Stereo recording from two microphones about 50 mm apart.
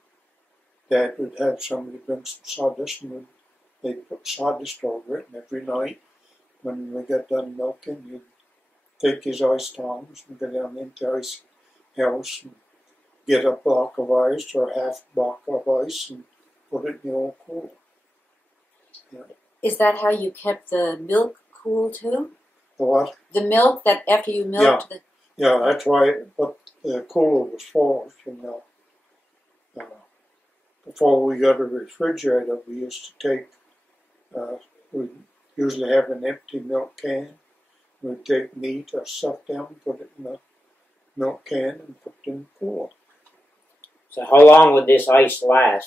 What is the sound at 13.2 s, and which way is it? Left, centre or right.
Speech, centre.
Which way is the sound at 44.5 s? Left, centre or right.
Left.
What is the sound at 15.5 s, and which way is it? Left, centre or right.
Speech, left.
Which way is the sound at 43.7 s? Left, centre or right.
Left.